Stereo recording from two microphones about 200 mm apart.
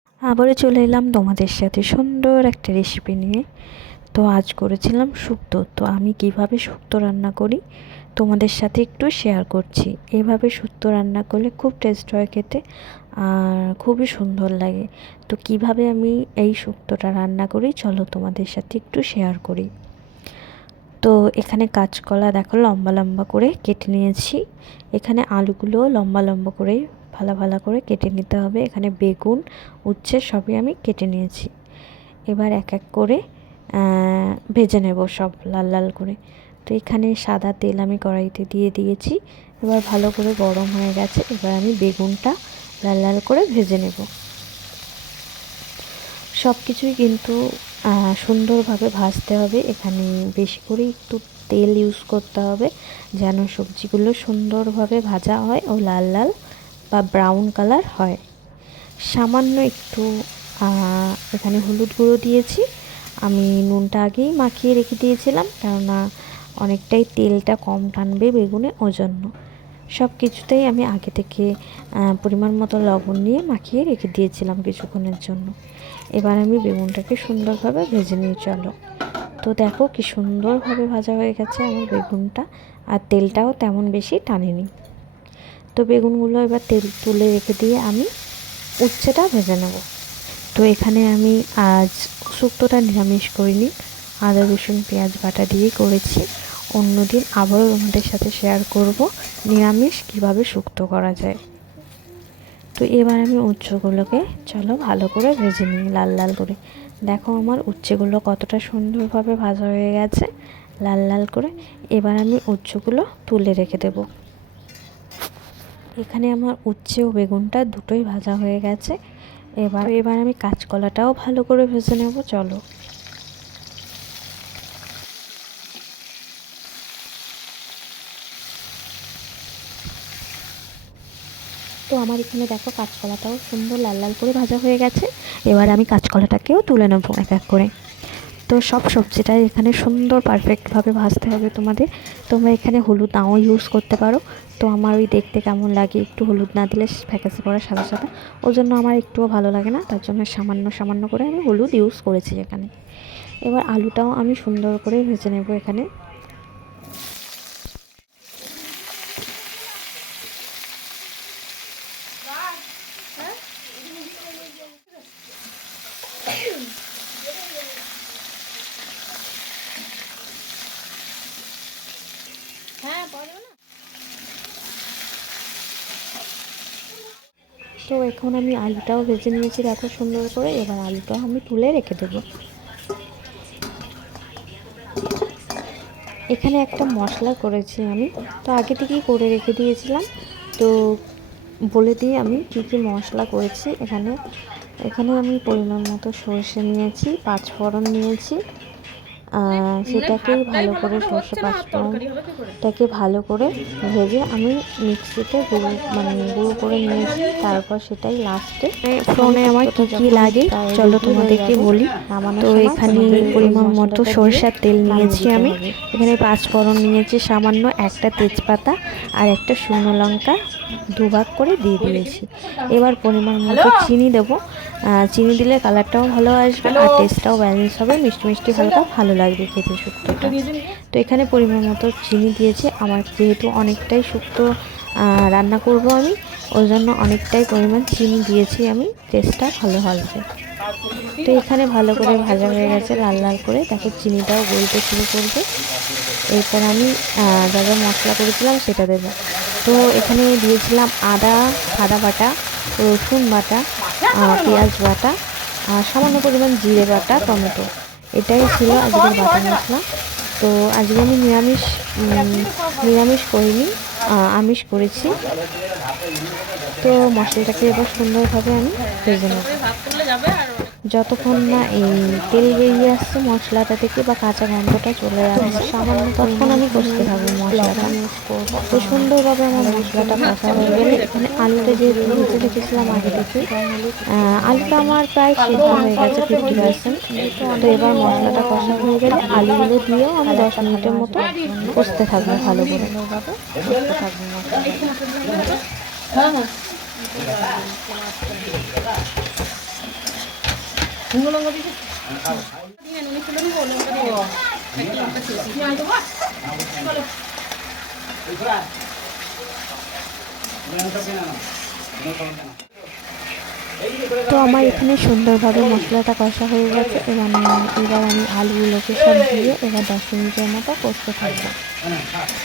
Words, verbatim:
আবারও চলে এলাম তোমাদের সাথে সুন্দর একটা রেসিপি নিয়ে। তো আজ করেছিলাম শুক্তো। তো আমি কিভাবে শুক্তো রান্না করি তোমাদের সাথে একটু শেয়ার করছি। এভাবে শুক্তো রান্না করলে খুব টেস্ট হয় খেতে, আর খুবই সুন্দর লাগে। তো কিভাবে আমি এই শুক্তোটা রান্না করি চলো তোমাদের সাথে একটু শেয়ার করি। তো এখানে কাঁচকলা দেখো লম্বা লম্বা করে কেটে নিয়েছি। এখানে আলুগুলো লম্বা লম্বা করে ফালা ফালা করে কেটে নিতে হবে। এখানে বেগুন, উচ্ছে সবই আমি কেটে নিয়েছি। এবার এক এক করে ভেজে নেব সব লাল লাল করে। তো এখানে সাদা তেল আমি কড়াইতে দিয়ে দিয়েছি। এবার ভালো করে গরম হয়ে গেছে। এবার আমি বেগুনটা লাল লাল করে ভেজে নেব। সব কিছুই কিন্তু সুন্দরভাবে ভাজতে হবে। এখানে বেশি করে একটু তেল ইউজ করতে হবে যেন সবজিগুলো সুন্দরভাবে ভাজা হয় ও লাল লাল বা ব্রাউন কালার হয়। সামান্য একটু এখানে হলুদ গুঁড়ো দিয়েছি। আমি নুনটা আগেই মাখিয়ে রেখে দিয়েছিলাম, কেননা অনেকটাই তেলটা কম টানবে বেগুনে, ওজন্য সব কিছুতেই আমি আগে থেকে পরিমাণ মতো লবণ নিয়ে মাখিয়ে রেখে দিয়েছিলাম কিছুক্ষণের জন্য। এবার আমি বেগুনটাকে সুন্দরভাবে ভেজে নিয়ে চলো। তো দেখো কি সুন্দরভাবে ভাজা হয়ে গেছে আমার বেগুনটা, আর তেলটাও তেমন বেশি টানেনি। তো বেগুনগুলো এবার তেল তুলে রেখে দিয়ে আমি উচ্ছেটা ভেজে নেব। তো এখানে আমি আজ শুক্তোটা নিরামিষ করিনি, আদা রসুন পেঁয়াজ বাটা দিয়ে করেছি। অন্যদিন আবারও তোমাদের সাথে শেয়ার করব নিরামিষ কীভাবে শুক্তো করা যায়। তো এবার আমি উচ্ছেগুলোকে চলো ভালো করে ভেজে নিই লাল লাল করে। দেখো আমার উচ্ছেগুলো কতটা সুন্দরভাবে ভাজা হয়ে গেছে লাল লাল করে। এবার আমি উচ্ছেগুলো তুলে রেখে দেব। এখানে আমার উচ্ছে ও বেগুনটা দুটোই ভাজা হয়ে গেছে। এবার এবার আমি কাঁচকলাটাও ভালো করে ভেজে নেব চলো। তো আমার এখানে দেখো কাঁচকলাটাও সুন্দর লাল লাল করে ভাজা হয়ে গেছে। এবার আমি কাঁচকলাটাকেও তুলে নেব এক এক করে। তো সব সবজিটাই এখানে সুন্দর পারফেক্টভাবে ভাজতে হবে তোমাদের। তোমরা এখানে হলুদ নাও ইউজ করতে পারো। তো আমার ওই দেখতে কেমন লাগে, একটু হলুদ না দিলে ফ্যাকাসে পড়া সাদা সাদা, ওই জন্য আমার একটুও ভালো লাগে না। তার জন্য সামান্য সামান্য করে আমি হলুদ ইউজ করেছি এখানে। এবার আলুটাও আমি সুন্দর করে ভেজে নেব এখানে। তো এখন আমি আলুটাও ভেজে নিয়েছি দেখো সুন্দর করে। এবার আলুটা আমি তুলে রেখে দেবো। এখানে একটা মশলা করেছি আমি, তো আগে থেকেই করে রেখে দিয়েছিলাম। তো বলে দিই আমি কী কী মশলা করেছি। এখানে এখানে আমি পরিমাণ মতো সরষে নিয়েছি, পাঁচফোড়ন নিয়েছি, সেটাকে ভালো করে সরষে পাঁচফোড়নটাকে ভালো করে ভেজে আমি মিক্সিতে গুঁড়ো মানে গুঁড়ো করে নিয়েছি। তারপর সেটাই লাস্টে ফোড়নে আমার কী কী লাগে চলো তোমাদেরকে বলি। তো এখানে পরিমাণ মতো সরষের তেল নিয়েছি আমি, এখানে পাঁচফোড়ন নিয়েছি সামান্য, একটা তেজপাতা আর একটা শুকনো লঙ্কা দুভাগ করে দিয়ে দিয়েছি। এবার পরিমাণ মতো চিনি দেবো, চিনি দিলে কালারটাও ভালো আসবে আর টেস্টটাও ব্যালেন্স হবে, মিষ্টি মিষ্টি হালকা ভালো লাগবে খেতে শুক্তোটা। তো এখানে পরিমাণ মতো চিনি দিয়েছি। আমার যেহেতু অনেকটাই শুক্তো রান্না করব আমি, ওই জন্য অনেকটাই পরিমাণ চিনি দিয়েছি আমি, টেস্টটা ভালো হবে। তো এখানে ভালো করে ভাজা হয়ে গেছে লাল লাল করে, দেখো চিনিটাও গলতে শুরু করবে। এরপর আমি যা যা মশলা করেছিলাম সেটা দেবো। তো এখানে দিয়েছিলাম আদা আদা বাটা, রসুন বাটা, পেঁয়াজ বাটা, সামান্য পরিমাণ জিরে বাটা, টমেটো, এটাই ছিল আজকের বাটা মশলা। তো আজকে আমি নিরামিষ নিরামিষ করিনি, আমিষ করেছি। তো মশলাটাকে এবার সুন্দরভাবে আমি ভেজে নেব। যতক্ষণ না এই তেল বেরিয়ে আসছে মশলাটা থেকে বা কাঁচা গন্ধটা চলে আসছে সামান্য, তখন আমি কষতে থাকবো মশলাটা। তো সুন্দরভাবে আমার মশলাটা কষা হয়ে গেলে এখানে আলুটা যেহেতু ভেজে রেখেছিলাম আগে থেকে, আলুটা আমার প্রায় সিদ্ধ হয়ে গেছে ফিফটি পার্সেন্ট। তো এবার মশলাটা কষা হয়ে গেলে আলুগুলো দিয়েও আমি দশ মিনিটের মতো কষতে থাকবো, ভালো করে কষতে থাকবো মশলাটা। তো আমার এখানে সুন্দরভাবে মশলাটা কষা হয়ে গেছে। এবার এবার আমি আলুগুলোকে সব দিয়ে এবার দশ মিনিটের মতো কষতে থাকবো।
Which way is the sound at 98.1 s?
60° right (ahead or behind).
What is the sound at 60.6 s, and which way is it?
A woman's voice, 50° right (ahead or behind).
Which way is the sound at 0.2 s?
55° right (ahead or behind).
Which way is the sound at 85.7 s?
40° right (ahead or behind).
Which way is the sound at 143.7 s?
60° right (ahead or behind).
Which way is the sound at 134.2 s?
45° right (ahead or behind).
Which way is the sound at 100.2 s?
50° right (ahead or behind).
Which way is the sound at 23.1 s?
45° right (ahead or behind).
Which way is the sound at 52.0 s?
45° right (ahead or behind).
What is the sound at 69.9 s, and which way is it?
A woman's voice, 40° right (ahead or behind).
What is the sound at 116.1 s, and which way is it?
A woman's voice, 50° right (ahead or behind).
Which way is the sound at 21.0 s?
45° right (ahead or behind).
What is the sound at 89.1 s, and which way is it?
A woman's voice, 50° right (ahead or behind).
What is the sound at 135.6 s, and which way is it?
Speech, 60° right (ahead or behind).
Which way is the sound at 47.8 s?
45° right (ahead or behind).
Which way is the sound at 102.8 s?
50° right (ahead or behind).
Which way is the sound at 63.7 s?
45° right (ahead or behind).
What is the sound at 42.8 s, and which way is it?
A woman's voice, 45° right (ahead or behind).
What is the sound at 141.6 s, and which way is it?
A woman's voice, 50° right (ahead or behind).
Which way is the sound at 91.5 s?
60° right (ahead or behind).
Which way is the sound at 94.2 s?
55° right (ahead or behind).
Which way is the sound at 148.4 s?
40° right (ahead or behind).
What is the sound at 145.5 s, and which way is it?
A woman's voice, 50° right (ahead or behind).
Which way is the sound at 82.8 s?
45° right (ahead or behind).